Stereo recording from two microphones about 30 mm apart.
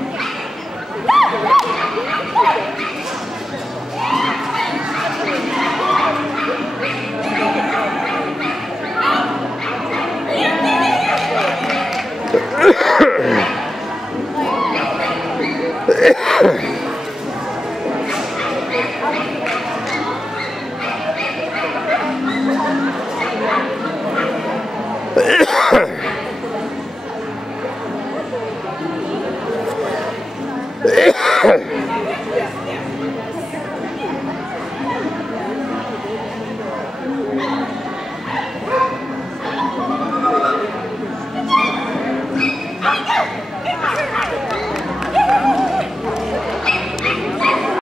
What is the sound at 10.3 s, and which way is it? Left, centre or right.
Music, centre.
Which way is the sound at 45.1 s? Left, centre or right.
Centre.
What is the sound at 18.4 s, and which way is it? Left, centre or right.
Bow-wow, centre.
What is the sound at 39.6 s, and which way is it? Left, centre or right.
Music, centre.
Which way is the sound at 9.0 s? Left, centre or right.
Centre.